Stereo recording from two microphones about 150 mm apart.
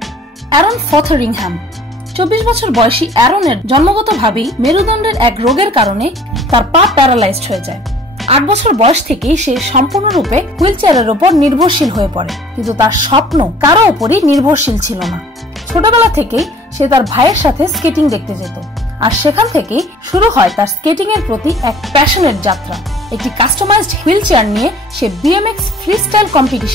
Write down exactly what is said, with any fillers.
Aaron ফথারিংহাম। চব্বিশ বছর বয়সী অ্যারনের জন্মগতভাবেই মেরুদণ্ডের এক রোগের কারণে তার পা প্যারালাইজড হয়ে যায়। আট বছর বয়স থেকেই সে সম্পূর্ণরূপে হুইল চেয়ারের উপর নির্ভরশীল হয়ে পড়ে, কিন্তু তার স্বপ্ন কারো উপরই নির্ভরশীল ছিল না। ছোটবেলা থেকেই সে তার ভাইয়ের সাথে স্কেটিং দেখতে যেত, আর সেখান থেকেই শুরু হয় তার স্কেটিং এর প্রতি এক প্যাশনের যাত্রা। একটি কাস্টমাইজড হুইল চেয়ার নিয়ে সে বিএমএক্স ফ্রিস্টাইল কম্পিটিশন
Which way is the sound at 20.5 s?
25° right (ahead or behind).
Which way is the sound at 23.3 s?
35° right (ahead or behind).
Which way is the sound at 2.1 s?
40° right (ahead or behind).